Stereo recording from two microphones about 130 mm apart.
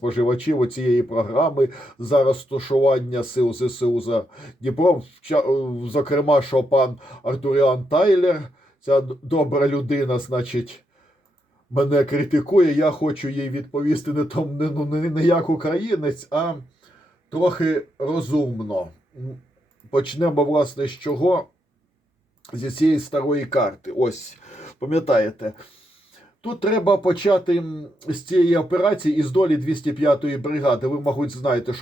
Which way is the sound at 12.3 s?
45° left (ahead or behind).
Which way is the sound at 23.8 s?
60° left (ahead or behind).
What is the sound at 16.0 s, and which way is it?
Speech, 40° left (ahead or behind).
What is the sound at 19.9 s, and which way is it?
Speech, 40° left (ahead or behind).